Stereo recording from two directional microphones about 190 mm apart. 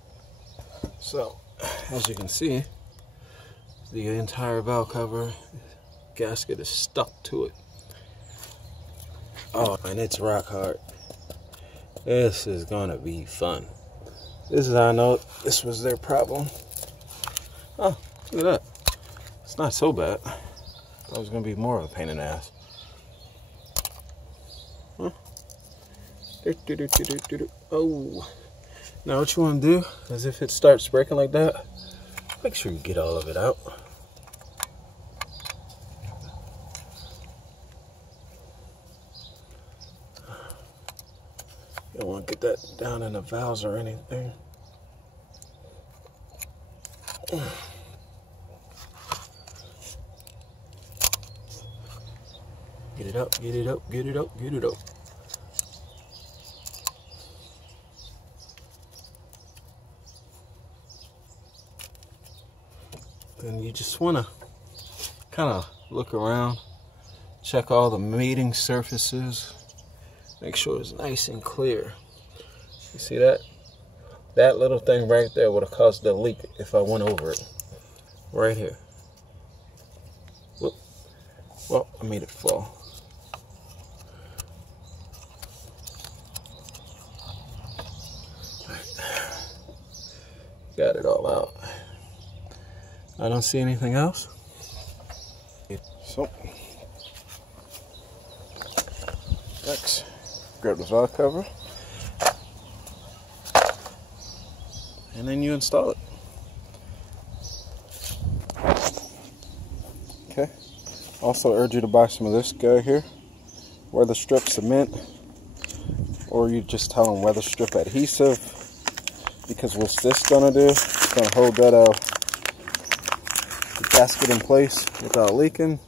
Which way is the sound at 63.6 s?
15° left (ahead or behind).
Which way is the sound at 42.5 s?
5° right (ahead or behind).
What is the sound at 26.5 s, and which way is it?
Speech, centre (ahead or behind).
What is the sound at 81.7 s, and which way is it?
Speech, centre (ahead or behind).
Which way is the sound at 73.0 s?
5° left (ahead or behind).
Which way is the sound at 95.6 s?
Centre (ahead or behind).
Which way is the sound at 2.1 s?
5° left (ahead or behind).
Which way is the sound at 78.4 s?
5° right (ahead or behind).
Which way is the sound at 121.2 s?
5° left (ahead or behind).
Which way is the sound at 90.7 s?
Centre (ahead or behind).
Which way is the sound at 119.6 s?
10° left (ahead or behind).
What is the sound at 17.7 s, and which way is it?
Speech, 5° right (ahead or behind).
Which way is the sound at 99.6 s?
Centre (ahead or behind).